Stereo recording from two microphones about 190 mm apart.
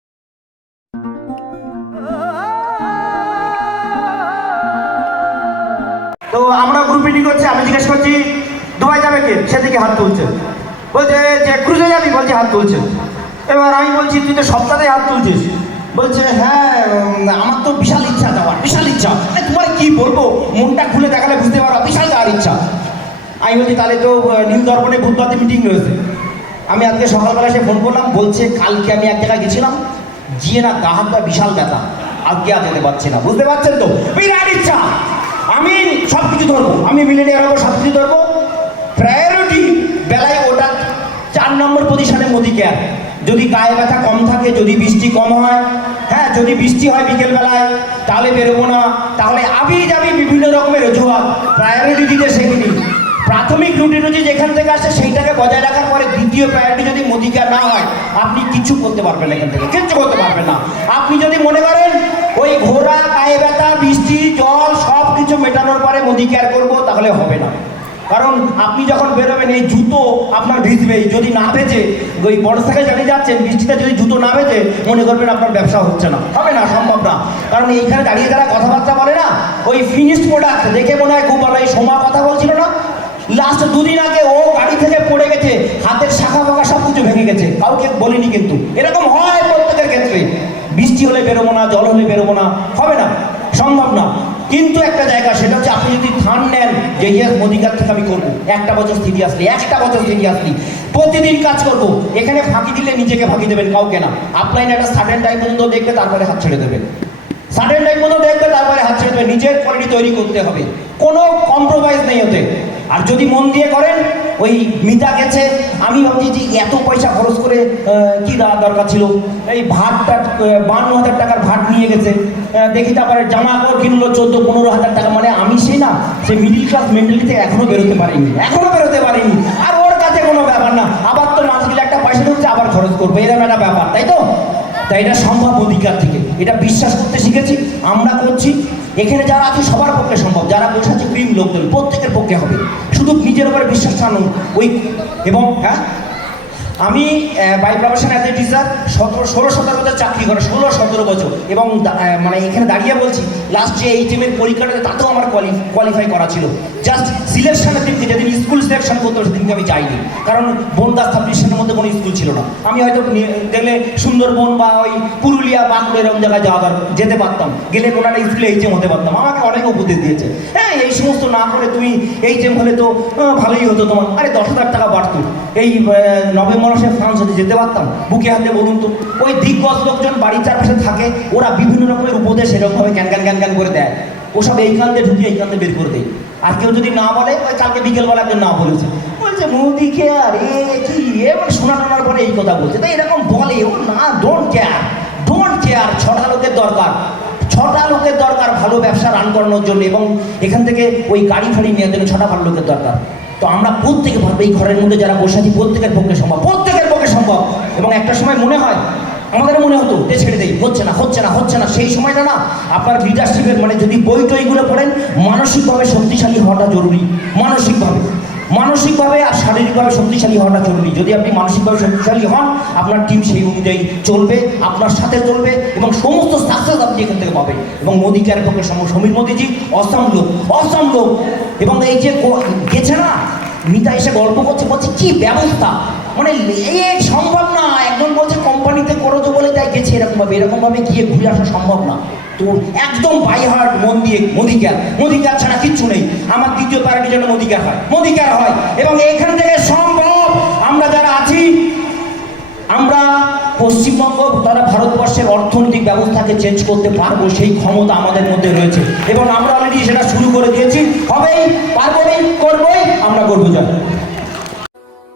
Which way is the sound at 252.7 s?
40° left (ahead or behind).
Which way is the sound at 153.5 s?
40° left (ahead or behind).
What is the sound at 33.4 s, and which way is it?
A man's voice, 40° left (ahead or behind).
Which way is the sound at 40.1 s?
40° left (ahead or behind).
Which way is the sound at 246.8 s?
40° left (ahead or behind).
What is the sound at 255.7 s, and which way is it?
Speech, 40° left (ahead or behind).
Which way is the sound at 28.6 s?
40° left (ahead or behind).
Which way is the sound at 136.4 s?
40° left (ahead or behind).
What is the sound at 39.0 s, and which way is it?
A man's voice, 40° left (ahead or behind).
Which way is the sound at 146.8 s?
40° left (ahead or behind).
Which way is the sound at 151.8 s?
40° left (ahead or behind).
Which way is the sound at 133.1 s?
40° left (ahead or behind).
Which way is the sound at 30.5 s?
40° left (ahead or behind).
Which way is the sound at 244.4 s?
40° left (ahead or behind).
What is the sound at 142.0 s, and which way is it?
A man's voice, 40° left (ahead or behind).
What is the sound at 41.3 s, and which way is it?
A man's voice, 40° left (ahead or behind).